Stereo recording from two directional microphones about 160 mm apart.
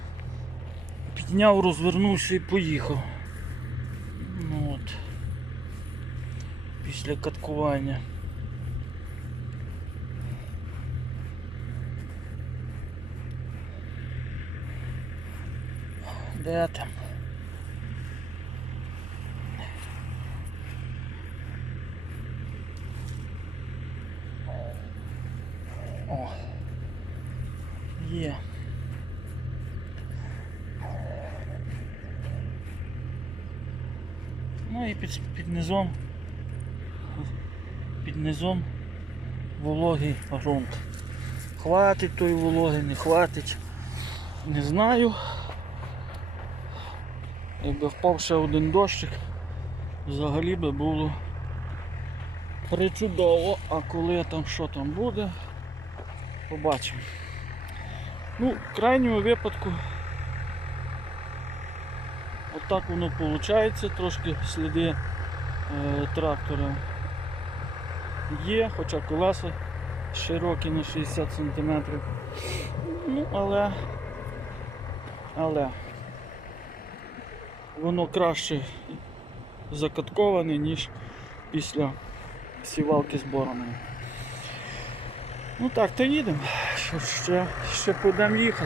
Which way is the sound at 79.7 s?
5° right (ahead or behind).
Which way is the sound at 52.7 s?
35° right (ahead or behind).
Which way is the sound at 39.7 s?
10° right (ahead or behind).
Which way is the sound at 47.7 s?
30° right (ahead or behind).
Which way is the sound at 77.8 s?
10° right (ahead or behind).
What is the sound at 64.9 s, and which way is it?
Vehicle, 20° right (ahead or behind).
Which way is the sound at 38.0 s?
Centre (ahead or behind).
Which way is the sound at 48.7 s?
20° right (ahead or behind).